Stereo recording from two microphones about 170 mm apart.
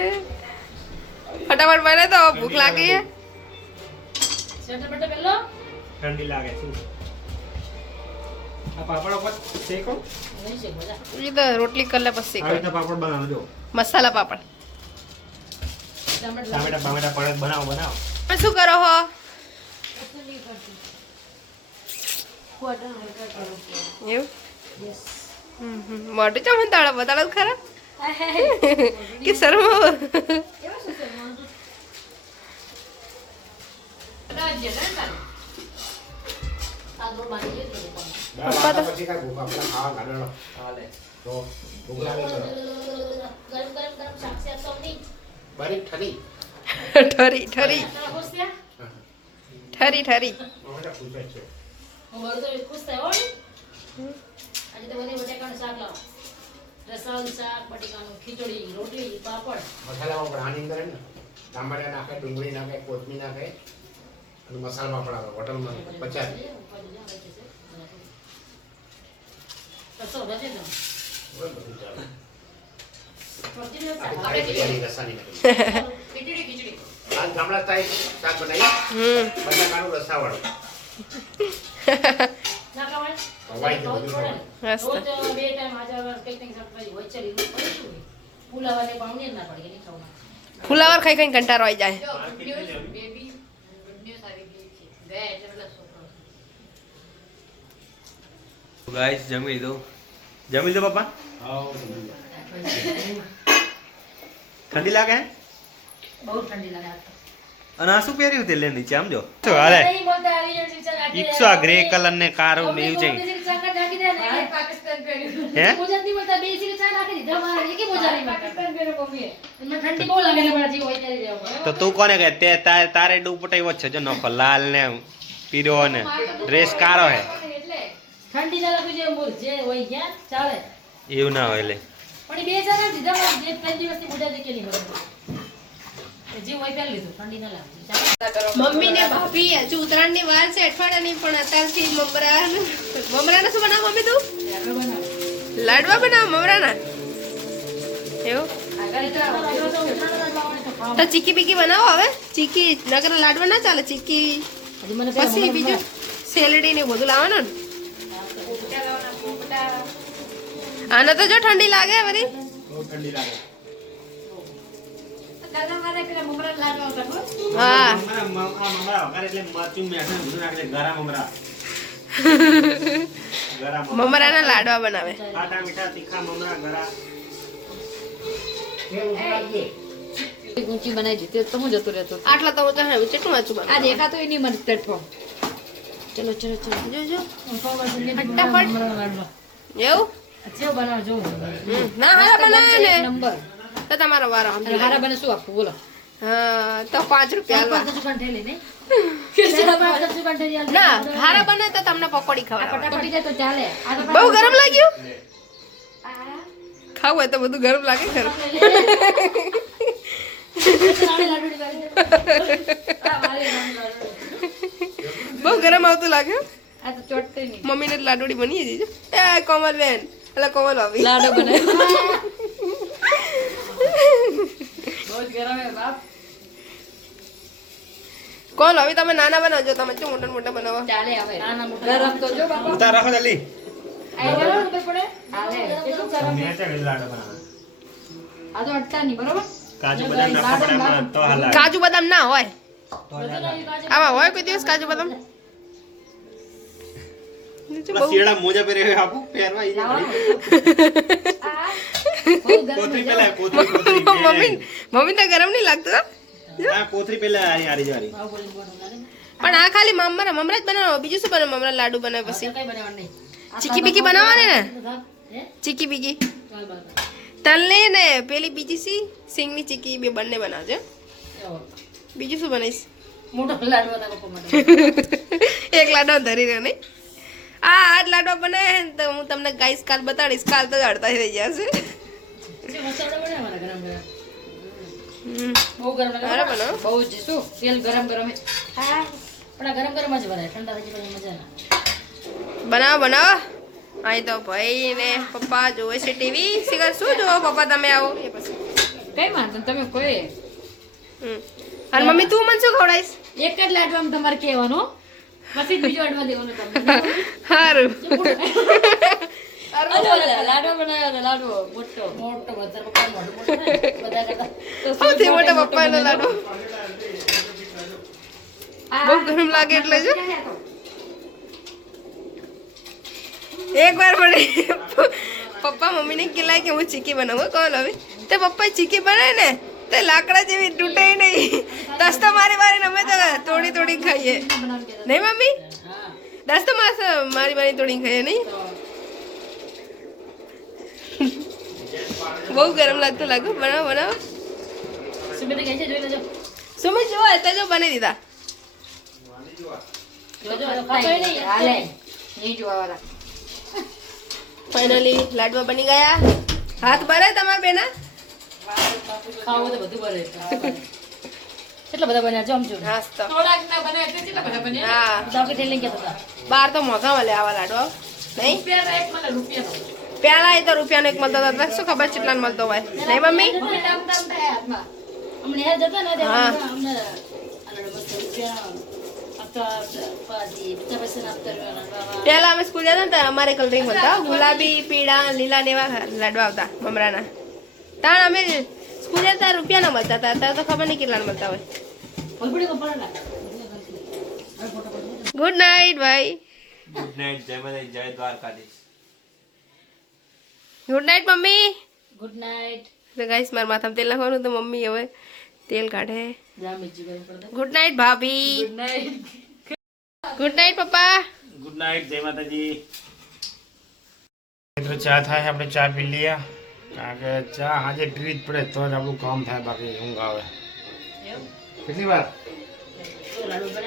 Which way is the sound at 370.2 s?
10° left (ahead or behind).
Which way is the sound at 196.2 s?
25° left (ahead or behind).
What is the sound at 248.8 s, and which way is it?
A man's voice, 45° left (ahead or behind).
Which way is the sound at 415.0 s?
5° left (ahead or behind).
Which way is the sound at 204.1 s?
10° left (ahead or behind).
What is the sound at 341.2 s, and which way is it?
Cat, centre (ahead or behind).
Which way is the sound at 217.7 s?
5° left (ahead or behind).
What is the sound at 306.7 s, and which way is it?
Chuckle, 5° right (ahead or behind).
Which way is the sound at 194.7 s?
45° left (ahead or behind).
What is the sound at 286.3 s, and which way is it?
Speech, 5° left (ahead or behind).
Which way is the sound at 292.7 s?
Centre (ahead or behind).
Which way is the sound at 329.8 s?
Centre (ahead or behind).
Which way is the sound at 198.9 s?
25° left (ahead or behind).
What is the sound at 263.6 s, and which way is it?
A woman's voice, centre (ahead or behind).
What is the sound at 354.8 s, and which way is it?
A woman's voice, 15° left (ahead or behind).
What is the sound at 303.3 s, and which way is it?
A woman's voice, 50° left (ahead or behind).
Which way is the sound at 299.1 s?
40° left (ahead or behind).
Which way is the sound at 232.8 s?
40° left (ahead or behind).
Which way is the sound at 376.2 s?
10° left (ahead or behind).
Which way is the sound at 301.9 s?
10° left (ahead or behind).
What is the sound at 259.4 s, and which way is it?
A woman's voice, centre (ahead or behind).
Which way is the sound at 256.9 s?
45° left (ahead or behind).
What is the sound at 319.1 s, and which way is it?
A man's voice, 5° left (ahead or behind).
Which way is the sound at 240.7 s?
45° left (ahead or behind).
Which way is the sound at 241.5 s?
Centre (ahead or behind).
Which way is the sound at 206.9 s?
10° left (ahead or behind).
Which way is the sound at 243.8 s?
Centre (ahead or behind).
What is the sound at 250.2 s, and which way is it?
A woman's voice, 15° left (ahead or behind).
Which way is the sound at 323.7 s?
Centre (ahead or behind).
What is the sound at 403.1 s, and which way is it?
Speech, 10° left (ahead or behind).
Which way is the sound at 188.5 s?
20° left (ahead or behind).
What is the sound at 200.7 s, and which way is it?
A woman's voice, 15° left (ahead or behind).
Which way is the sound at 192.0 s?
30° left (ahead or behind).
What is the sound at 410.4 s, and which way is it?
Speech, centre (ahead or behind).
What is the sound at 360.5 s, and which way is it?
A woman's voice, centre (ahead or behind).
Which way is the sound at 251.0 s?
5° left (ahead or behind).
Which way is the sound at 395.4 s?
5° right (ahead or behind).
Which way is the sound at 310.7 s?
35° left (ahead or behind).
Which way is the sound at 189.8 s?
35° left (ahead or behind).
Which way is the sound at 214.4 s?
5° left (ahead or behind).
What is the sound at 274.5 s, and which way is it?
A woman's voice, centre (ahead or behind).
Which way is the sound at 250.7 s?
20° left (ahead or behind).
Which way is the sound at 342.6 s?
Centre (ahead or behind).